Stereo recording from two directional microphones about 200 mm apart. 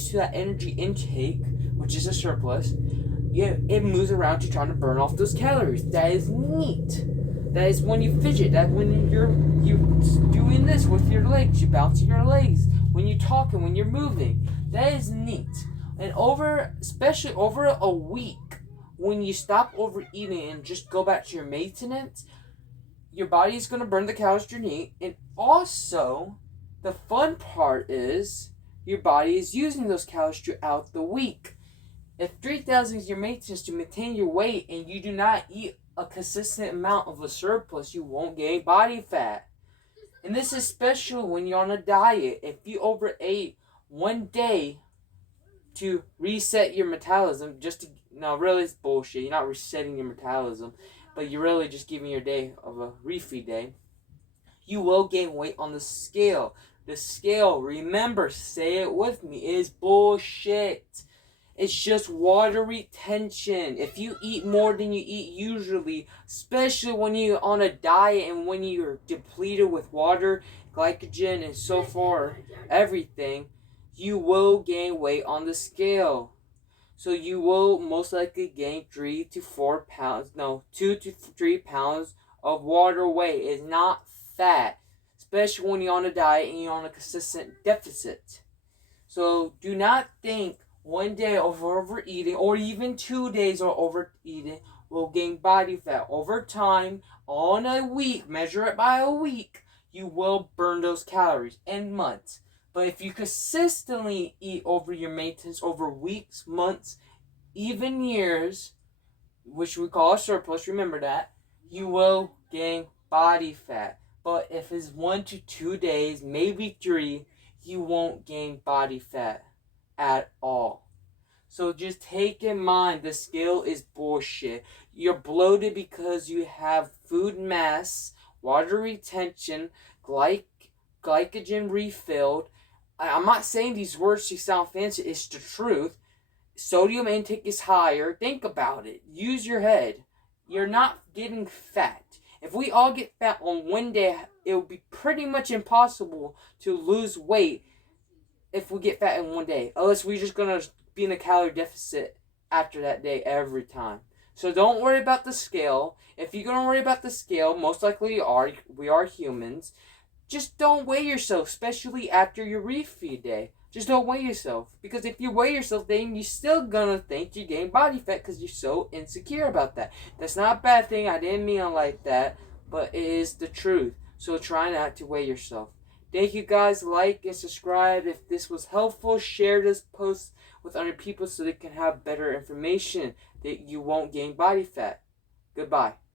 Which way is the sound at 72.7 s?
10° right (ahead or behind).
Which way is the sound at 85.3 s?
10° right (ahead or behind).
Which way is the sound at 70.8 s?
10° right (ahead or behind).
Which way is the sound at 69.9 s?
40° right (ahead or behind).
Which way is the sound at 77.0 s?
10° right (ahead or behind).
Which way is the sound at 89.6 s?
10° right (ahead or behind).